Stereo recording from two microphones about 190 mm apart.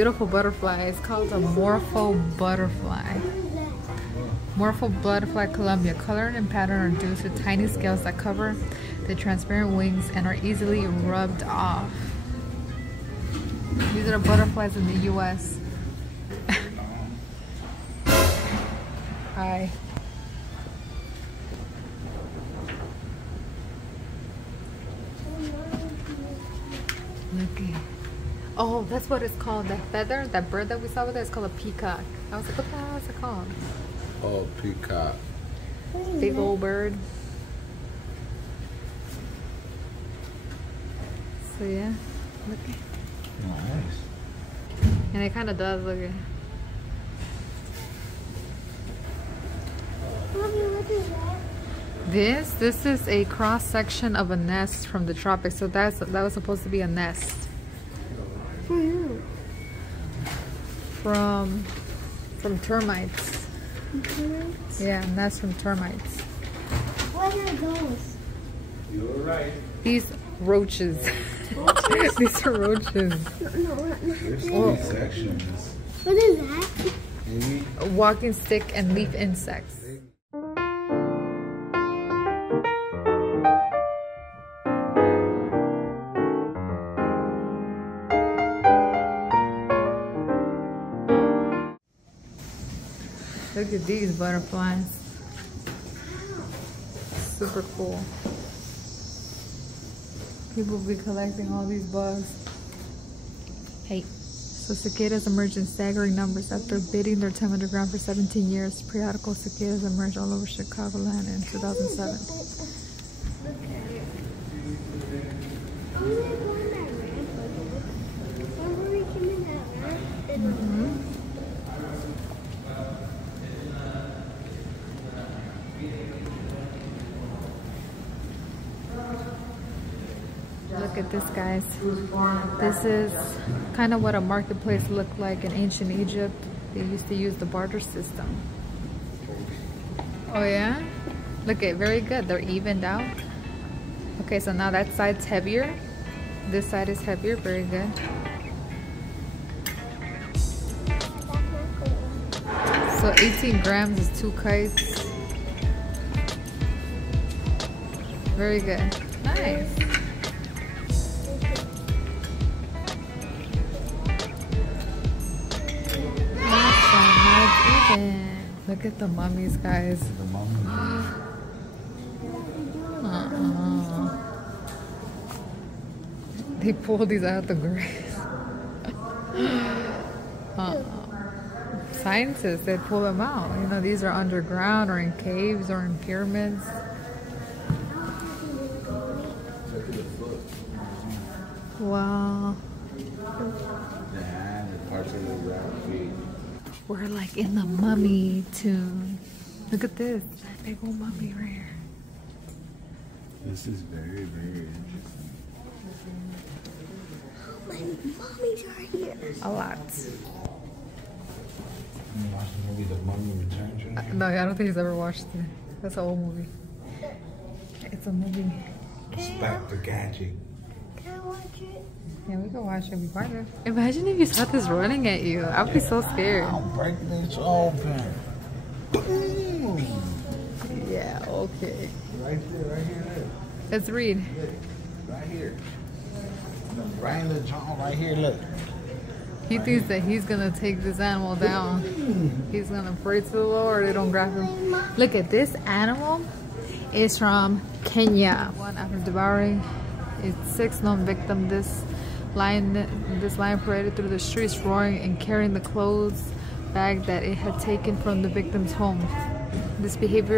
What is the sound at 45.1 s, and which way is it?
A woman's voice, 5° left (ahead or behind).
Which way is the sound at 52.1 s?
5° right (ahead or behind).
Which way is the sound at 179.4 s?
Centre (ahead or behind).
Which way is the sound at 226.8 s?
25° left (ahead or behind).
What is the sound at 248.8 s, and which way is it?
Speech, centre (ahead or behind).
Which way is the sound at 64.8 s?
15° left (ahead or behind).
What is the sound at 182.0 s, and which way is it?
A woman's voice, 5° left (ahead or behind).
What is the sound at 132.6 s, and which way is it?
Speech, 10° left (ahead or behind).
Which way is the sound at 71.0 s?
10° left (ahead or behind).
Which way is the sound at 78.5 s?
Centre (ahead or behind).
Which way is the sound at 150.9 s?
Centre (ahead or behind).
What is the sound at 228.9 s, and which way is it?
Speech, 40° left (ahead or behind).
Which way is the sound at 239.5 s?
Centre (ahead or behind).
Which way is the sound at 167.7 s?
Centre (ahead or behind).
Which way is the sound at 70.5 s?
5° left (ahead or behind).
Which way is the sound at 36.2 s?
5° right (ahead or behind).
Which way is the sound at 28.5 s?
Centre (ahead or behind).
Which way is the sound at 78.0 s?
10° left (ahead or behind).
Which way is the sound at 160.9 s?
Centre (ahead or behind).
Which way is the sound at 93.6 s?
10° left (ahead or behind).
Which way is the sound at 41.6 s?
5° right (ahead or behind).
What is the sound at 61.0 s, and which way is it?
Speech, 10° left (ahead or behind).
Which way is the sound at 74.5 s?
5° left (ahead or behind).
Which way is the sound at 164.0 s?
Centre (ahead or behind).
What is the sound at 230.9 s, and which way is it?
Music, 20° left (ahead or behind).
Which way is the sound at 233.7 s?
5° right (ahead or behind).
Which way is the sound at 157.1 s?
Centre (ahead or behind).